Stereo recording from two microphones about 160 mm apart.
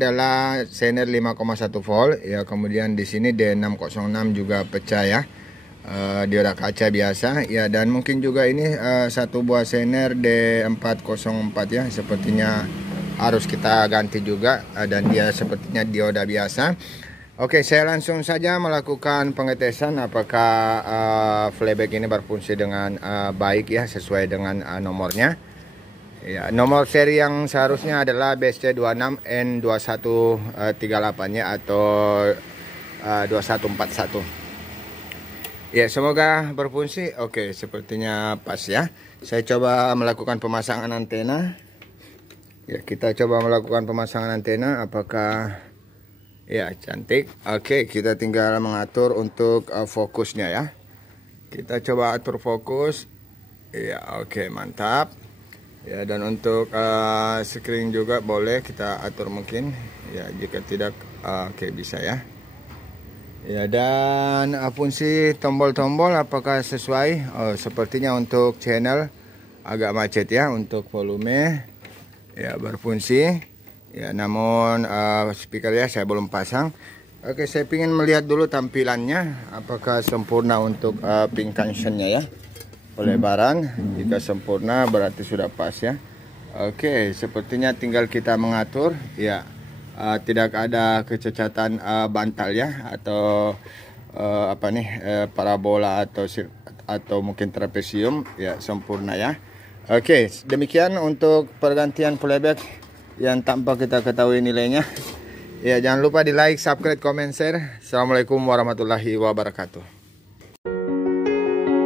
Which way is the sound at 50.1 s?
15° right (ahead or behind).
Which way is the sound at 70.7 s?
40° right (ahead or behind).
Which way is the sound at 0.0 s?
Centre (ahead or behind).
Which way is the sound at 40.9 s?
15° left (ahead or behind).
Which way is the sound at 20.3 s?
5° right (ahead or behind).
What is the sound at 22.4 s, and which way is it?
Speech, 5° right (ahead or behind).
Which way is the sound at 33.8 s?
5° right (ahead or behind).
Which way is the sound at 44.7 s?
15° right (ahead or behind).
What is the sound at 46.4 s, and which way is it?
Speech, centre (ahead or behind).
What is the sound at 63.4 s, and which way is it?
Speech, 30° right (ahead or behind).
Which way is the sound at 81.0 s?
5° right (ahead or behind).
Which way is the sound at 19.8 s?
10° left (ahead or behind).